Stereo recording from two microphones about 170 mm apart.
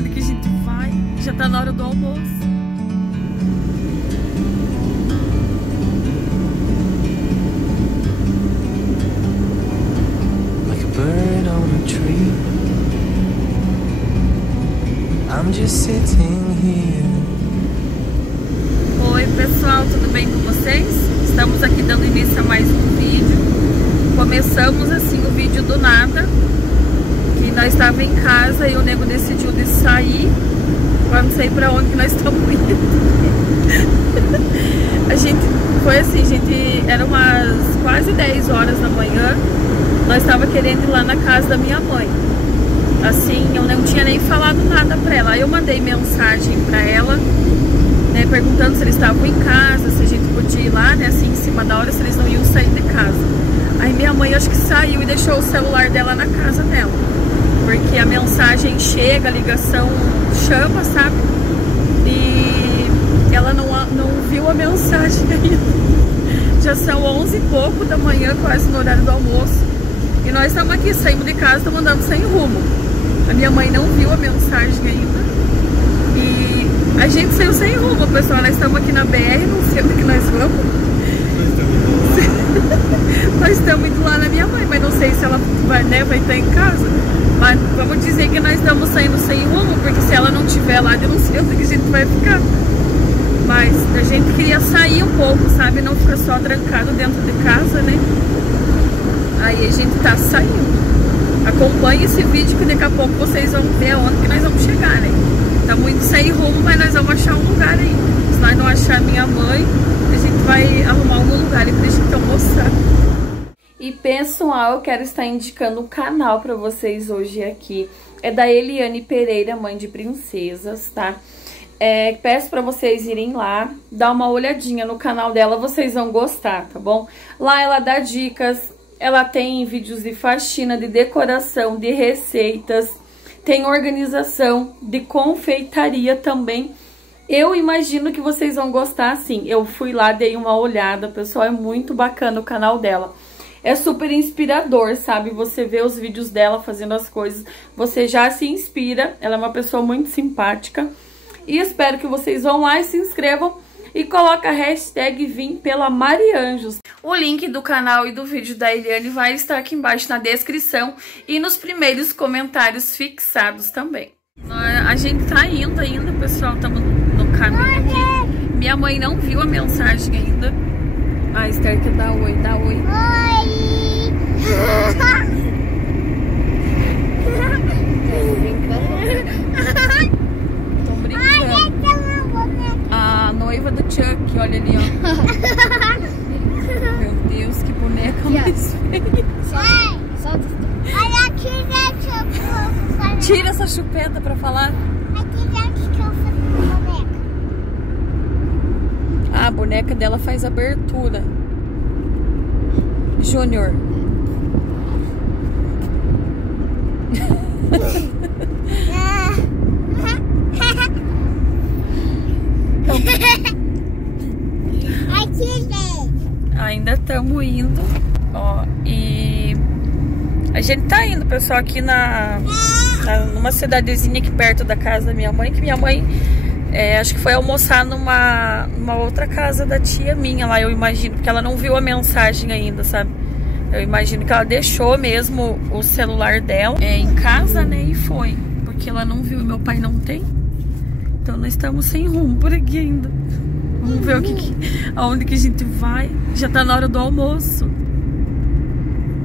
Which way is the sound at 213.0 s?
5° left (ahead or behind).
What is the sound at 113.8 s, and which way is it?
A woman's voice, 5° right (ahead or behind).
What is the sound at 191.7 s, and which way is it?
Child singing, 15° left (ahead or behind).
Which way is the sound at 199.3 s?
60° left (ahead or behind).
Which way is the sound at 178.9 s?
10° right (ahead or behind).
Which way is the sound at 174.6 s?
Centre (ahead or behind).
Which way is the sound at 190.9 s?
5° left (ahead or behind).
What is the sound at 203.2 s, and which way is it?
Speech, 60° left (ahead or behind).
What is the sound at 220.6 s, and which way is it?
Speech, 5° right (ahead or behind).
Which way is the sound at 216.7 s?
5° left (ahead or behind).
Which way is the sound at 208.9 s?
5° right (ahead or behind).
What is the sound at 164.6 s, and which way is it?
Speech, 5° right (ahead or behind).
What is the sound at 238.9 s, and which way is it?
Speech, 5° left (ahead or behind).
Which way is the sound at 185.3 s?
15° left (ahead or behind).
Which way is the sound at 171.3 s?
15° left (ahead or behind).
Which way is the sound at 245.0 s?
5° right (ahead or behind).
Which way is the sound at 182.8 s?
60° left (ahead or behind).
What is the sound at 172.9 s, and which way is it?
Child singing, 5° right (ahead or behind).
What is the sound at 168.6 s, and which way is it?
Speech, 5° right (ahead or behind).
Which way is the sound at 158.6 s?
5° right (ahead or behind).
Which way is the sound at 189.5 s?
10° right (ahead or behind).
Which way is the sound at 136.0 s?
5° right (ahead or behind).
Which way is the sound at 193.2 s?
65° left (ahead or behind).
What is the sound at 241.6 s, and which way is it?
Speech, 5° right (ahead or behind).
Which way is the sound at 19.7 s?
5° right (ahead or behind).